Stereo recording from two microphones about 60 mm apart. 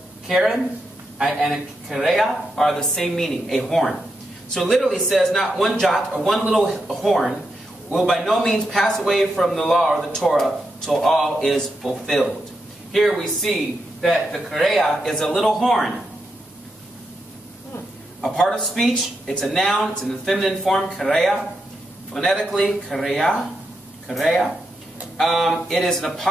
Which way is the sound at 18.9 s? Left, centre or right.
Centre.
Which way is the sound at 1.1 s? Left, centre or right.
Centre.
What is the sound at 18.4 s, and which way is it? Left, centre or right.
Speech, centre.